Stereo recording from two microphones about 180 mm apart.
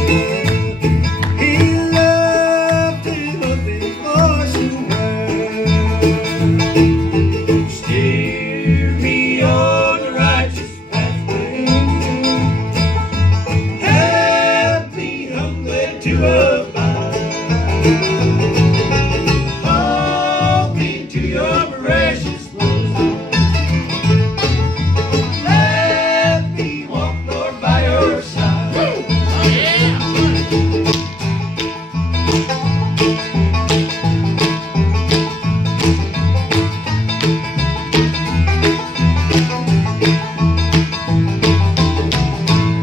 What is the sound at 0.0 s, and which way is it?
Music, 55° left (ahead or behind).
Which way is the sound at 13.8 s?
50° left (ahead or behind).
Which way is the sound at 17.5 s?
50° left (ahead or behind).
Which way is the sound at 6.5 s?
55° left (ahead or behind).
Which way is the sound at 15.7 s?
50° left (ahead or behind).